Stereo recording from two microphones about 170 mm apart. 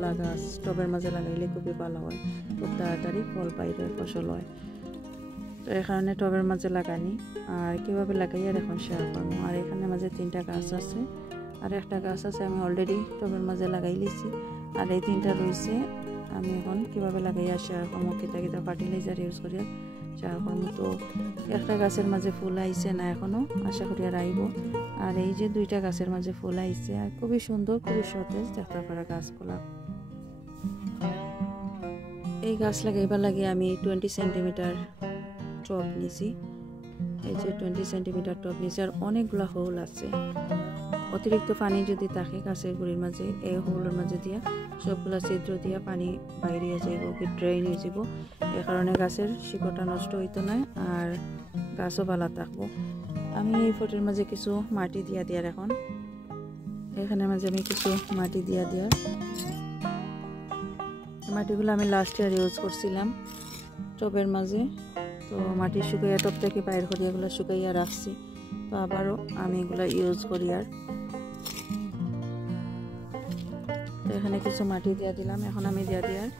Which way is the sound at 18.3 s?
5° right (ahead or behind).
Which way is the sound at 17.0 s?
30° right (ahead or behind).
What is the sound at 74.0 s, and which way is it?
Speech, 10° left (ahead or behind).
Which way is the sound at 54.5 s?
5° left (ahead or behind).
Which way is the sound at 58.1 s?
15° left (ahead or behind).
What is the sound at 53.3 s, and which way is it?
Speech, 30° left (ahead or behind).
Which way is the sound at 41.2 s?
10° right (ahead or behind).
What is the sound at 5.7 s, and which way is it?
Speech, 5° right (ahead or behind).